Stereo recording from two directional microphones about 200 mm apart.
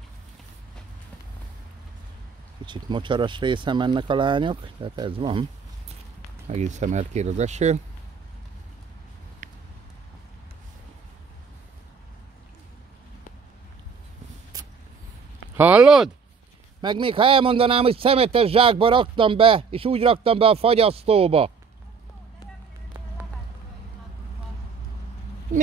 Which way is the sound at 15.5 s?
10° right (ahead or behind).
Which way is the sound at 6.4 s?
35° right (ahead or behind).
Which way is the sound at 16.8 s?
25° right (ahead or behind).